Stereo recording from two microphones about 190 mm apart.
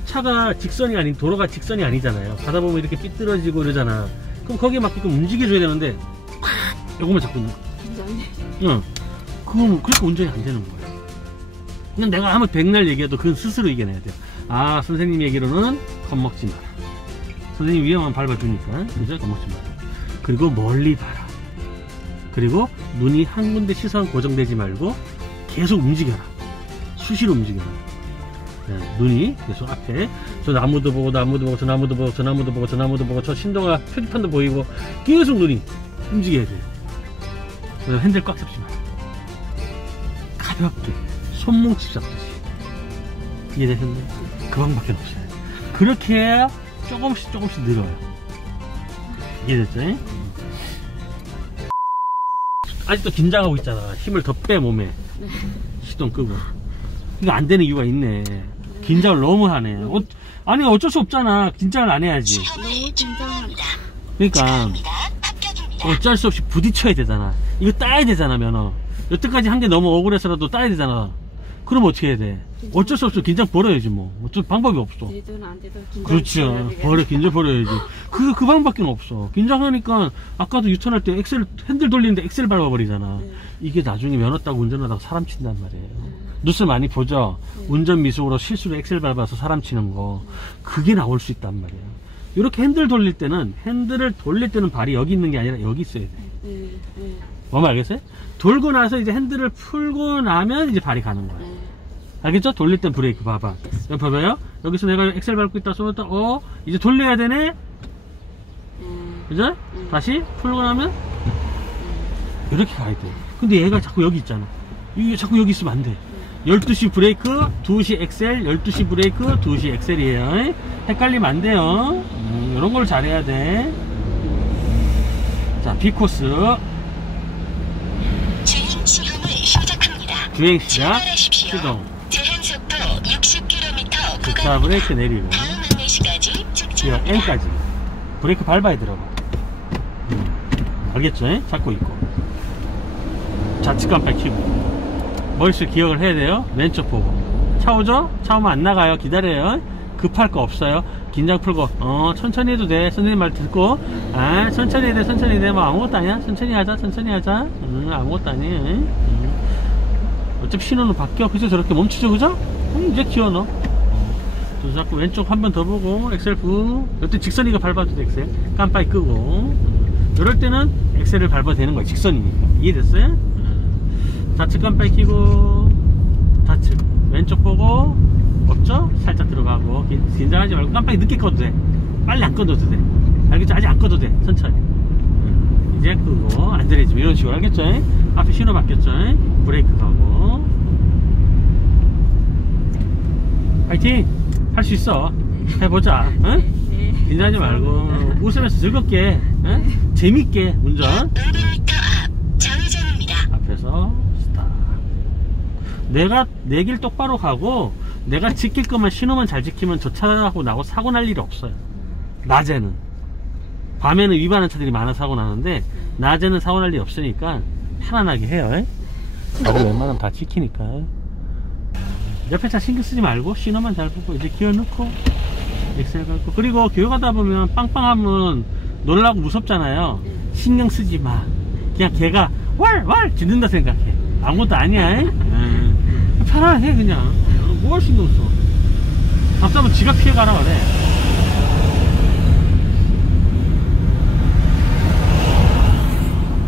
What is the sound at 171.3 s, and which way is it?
Speech, 30° right (ahead or behind).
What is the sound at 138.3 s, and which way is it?
Speech, 30° right (ahead or behind).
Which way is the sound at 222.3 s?
45° right (ahead or behind).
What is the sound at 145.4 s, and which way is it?
Speech, 35° right (ahead or behind).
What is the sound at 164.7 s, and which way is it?
Speech, 40° right (ahead or behind).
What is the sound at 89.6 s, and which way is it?
Speech, 25° right (ahead or behind).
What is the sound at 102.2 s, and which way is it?
Speech, 35° right (ahead or behind).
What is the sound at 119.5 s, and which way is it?
Speech, 40° right (ahead or behind).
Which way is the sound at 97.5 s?
30° right (ahead or behind).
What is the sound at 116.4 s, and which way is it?
Speech, 35° right (ahead or behind).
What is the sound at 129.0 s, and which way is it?
Whispering, 5° right (ahead or behind).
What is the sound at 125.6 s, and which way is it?
Speech, 40° right (ahead or behind).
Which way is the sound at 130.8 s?
5° right (ahead or behind).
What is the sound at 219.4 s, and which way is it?
A man's voice, centre (ahead or behind).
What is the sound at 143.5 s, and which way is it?
Speech, 35° right (ahead or behind).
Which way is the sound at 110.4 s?
30° right (ahead or behind).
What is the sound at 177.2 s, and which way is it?
Speech, 35° right (ahead or behind).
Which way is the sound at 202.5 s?
Centre (ahead or behind).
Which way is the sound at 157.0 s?
30° right (ahead or behind).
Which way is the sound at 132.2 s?
5° right (ahead or behind).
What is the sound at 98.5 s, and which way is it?
Speech, 15° right (ahead or behind).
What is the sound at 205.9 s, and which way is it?
Speech, 45° right (ahead or behind).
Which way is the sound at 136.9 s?
5° right (ahead or behind).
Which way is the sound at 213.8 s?
35° right (ahead or behind).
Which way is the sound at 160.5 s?
35° right (ahead or behind).